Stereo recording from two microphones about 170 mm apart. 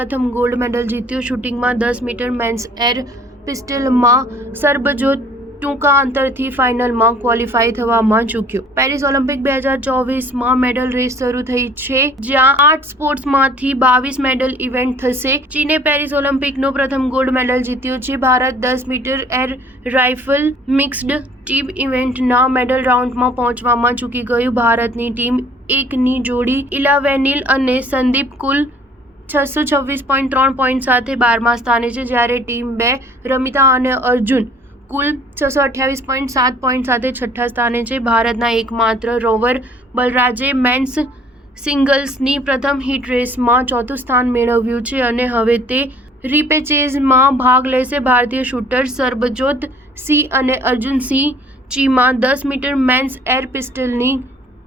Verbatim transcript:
પ્રથમ gold medal જીત્યો. શૂટિંગમાં દસ મીટર મેન્સ એર પિસ્ટલમાં સરબજોત ટૂંકા અંતરથી ફાઇનલમાં ક્વોલિફાય થવામાં ચૂક્યો. પેરિસ ઓલિમ્પિક બે હજાર ચોવીસમાં મેડલ રેસ શરૂ થઈ છે, જ્યાં આઠ સ્પોર્ટ્સમાંથી બાવીસ મેડલ ઇવેન્ટ થશે. ચીને પેરિસ ઓલિમ્પિકનો પ્રથમ ગોલ્ડ મેડલ જીત્યો છે. ભારત દસ metre air rifle mixed team ઇવેન્ટના medal રાઉન્ડમાં પહોંચવામાં ચૂકી ગયું. ભારતની ટીમ એકની જોડી ઇલાવેનિલ અને સંદીપ કુલ છસો છવ્વીસ પોઈન્ટ ત્રણ પોઈન્ટ સાથે બારમા સ્થાને છે, જ્યારે ટીમ બે રમિતા અને અર્જુન કુલ છસો અઠ્યાવીસ પોઈન્ટ સાત પોઈન્ટ સાથે છઠ્ઠા સ્થાને છે. ભારતના એકમાત્ર રોવર બલરાજે મેન્સ સિંગલ્સની પ્રથમ હિટ રેસમાં ચોથું સ્થાન મેળવ્યું છે અને હવે તે રીપેચેઝમાં ભાગ લેશે. ભારતીય શૂટર્સ સરબજોત સિંહ અને અર્જુન સિંહ ચીમા દસ મીટર મેન્સ એર પિસ્ટલની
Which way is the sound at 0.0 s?
10° right (ahead or behind).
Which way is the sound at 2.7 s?
25° right (ahead or behind).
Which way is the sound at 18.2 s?
15° right (ahead or behind).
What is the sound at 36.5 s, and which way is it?
Speech, 20° right (ahead or behind).